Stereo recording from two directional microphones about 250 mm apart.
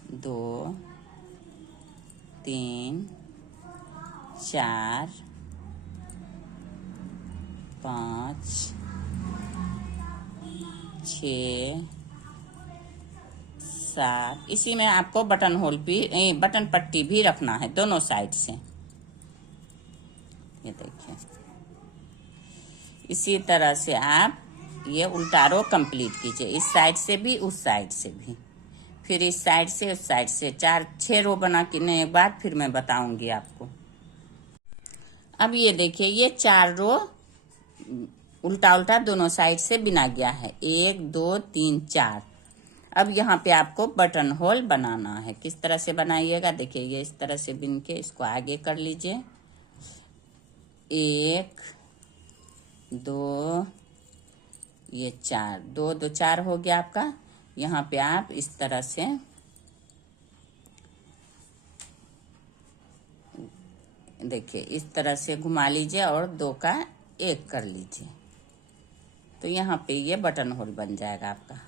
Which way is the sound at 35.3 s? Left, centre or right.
Centre.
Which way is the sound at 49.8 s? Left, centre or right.
Centre.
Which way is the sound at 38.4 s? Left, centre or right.
Centre.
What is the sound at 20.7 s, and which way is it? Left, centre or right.
Speech, centre.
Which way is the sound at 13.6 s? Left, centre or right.
Centre.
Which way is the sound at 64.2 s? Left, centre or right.
Centre.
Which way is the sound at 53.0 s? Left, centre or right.
Centre.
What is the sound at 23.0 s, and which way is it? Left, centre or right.
Speech, centre.